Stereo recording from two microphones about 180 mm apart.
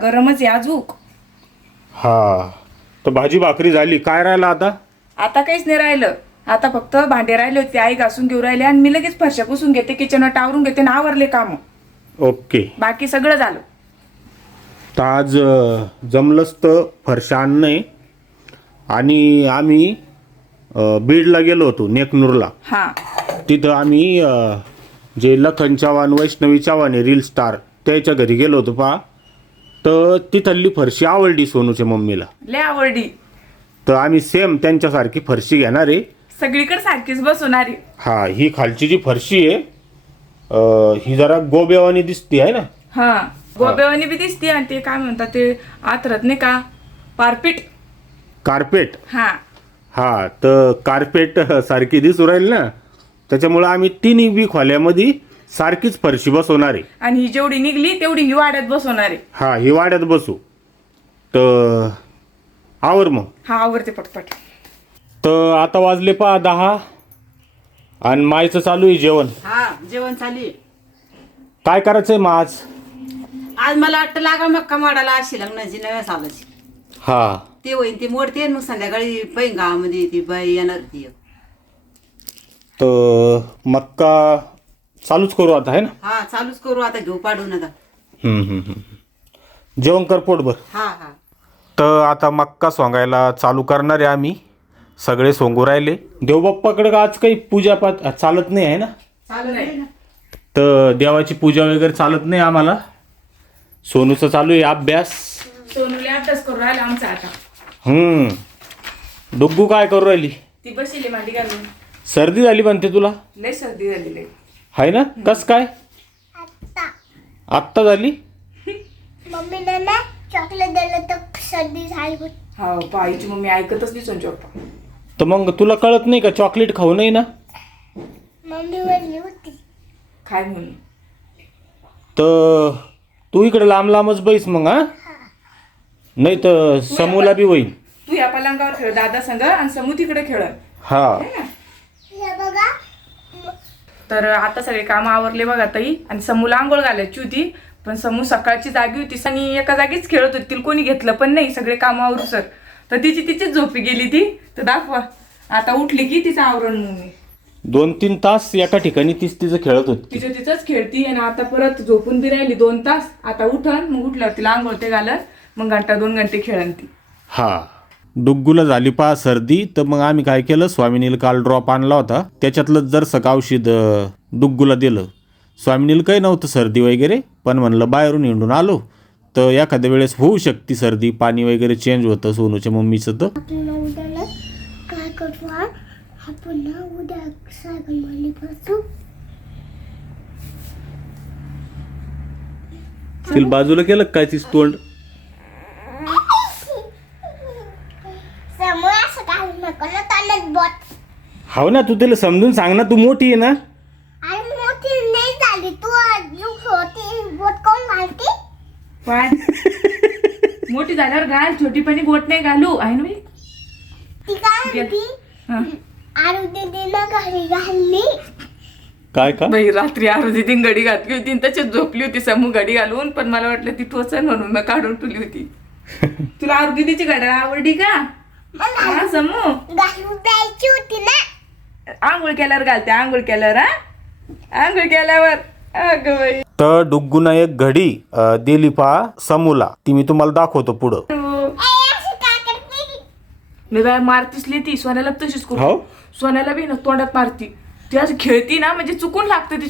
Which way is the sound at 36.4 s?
Centre (ahead or behind).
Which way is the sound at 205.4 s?
20° right (ahead or behind).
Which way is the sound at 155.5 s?
20° left (ahead or behind).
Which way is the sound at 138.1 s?
50° right (ahead or behind).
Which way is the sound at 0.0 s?
60° right (ahead or behind).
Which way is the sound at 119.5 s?
10° right (ahead or behind).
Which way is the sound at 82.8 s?
15° right (ahead or behind).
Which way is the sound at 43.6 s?
5° right (ahead or behind).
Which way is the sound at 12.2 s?
5° right (ahead or behind).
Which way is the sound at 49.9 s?
10° right (ahead or behind).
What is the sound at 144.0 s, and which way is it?
A woman's voice, 15° right (ahead or behind).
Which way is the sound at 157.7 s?
Centre (ahead or behind).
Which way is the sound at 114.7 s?
10° right (ahead or behind).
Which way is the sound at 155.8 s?
40° left (ahead or behind).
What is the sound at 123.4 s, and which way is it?
A woman's voice, 40° right (ahead or behind).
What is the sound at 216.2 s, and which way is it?
Child singing, 30° right (ahead or behind).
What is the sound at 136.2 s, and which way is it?
A woman's voice, 5° right (ahead or behind).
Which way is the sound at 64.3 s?
10° left (ahead or behind).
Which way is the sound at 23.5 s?
45° right (ahead or behind).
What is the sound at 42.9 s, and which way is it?
Speech, 20° left (ahead or behind).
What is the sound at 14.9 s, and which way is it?
Speech, 20° right (ahead or behind).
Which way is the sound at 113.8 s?
45° right (ahead or behind).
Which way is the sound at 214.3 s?
10° right (ahead or behind).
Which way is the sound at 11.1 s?
20° right (ahead or behind).